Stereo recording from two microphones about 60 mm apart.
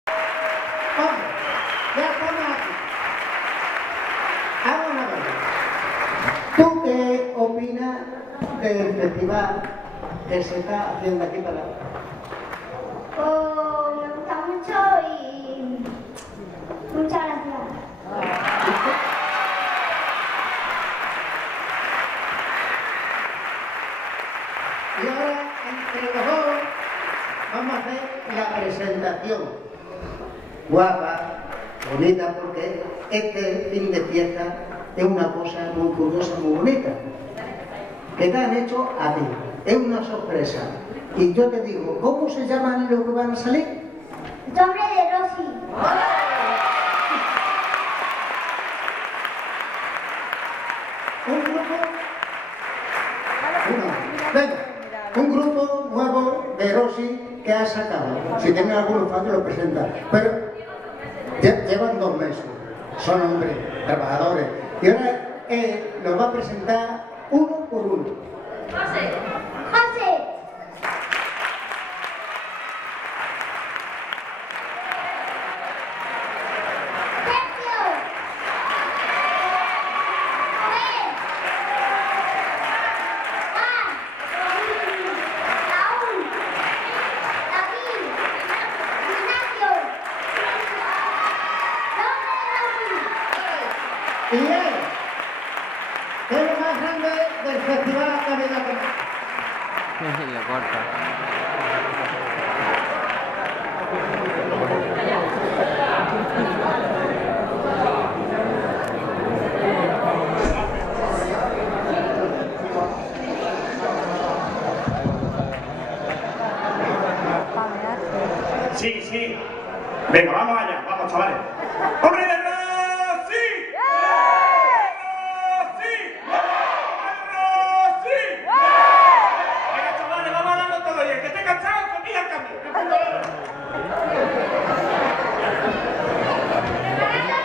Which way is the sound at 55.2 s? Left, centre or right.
Right.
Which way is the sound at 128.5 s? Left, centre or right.
Left.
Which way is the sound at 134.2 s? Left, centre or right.
Centre.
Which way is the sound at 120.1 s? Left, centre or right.
Centre.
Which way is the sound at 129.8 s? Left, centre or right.
Centre.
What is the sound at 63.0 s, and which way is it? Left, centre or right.
A man's voice, right.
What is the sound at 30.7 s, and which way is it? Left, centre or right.
A man's voice, right.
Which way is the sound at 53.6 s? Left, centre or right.
Right.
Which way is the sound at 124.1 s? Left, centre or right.
Left.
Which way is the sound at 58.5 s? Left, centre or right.
Right.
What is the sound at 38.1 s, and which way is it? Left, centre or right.
A man's voice, right.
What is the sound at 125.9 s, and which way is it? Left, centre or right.
Battle cry, centre.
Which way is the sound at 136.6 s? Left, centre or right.
Centre.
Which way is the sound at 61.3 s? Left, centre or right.
Right.